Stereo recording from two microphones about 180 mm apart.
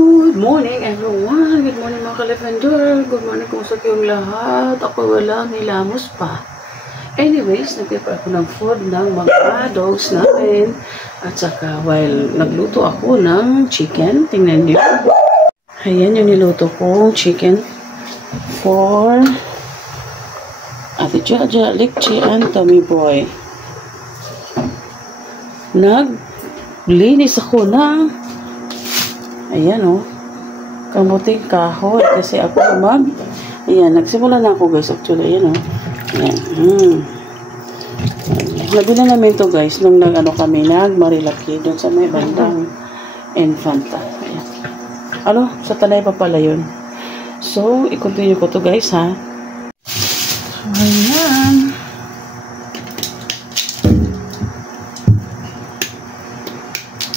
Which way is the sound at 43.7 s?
15° right (ahead or behind).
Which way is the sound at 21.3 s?
30° right (ahead or behind).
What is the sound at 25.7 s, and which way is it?
Speech, 35° right (ahead or behind).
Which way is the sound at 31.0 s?
15° right (ahead or behind).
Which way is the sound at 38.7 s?
20° right (ahead or behind).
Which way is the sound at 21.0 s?
25° right (ahead or behind).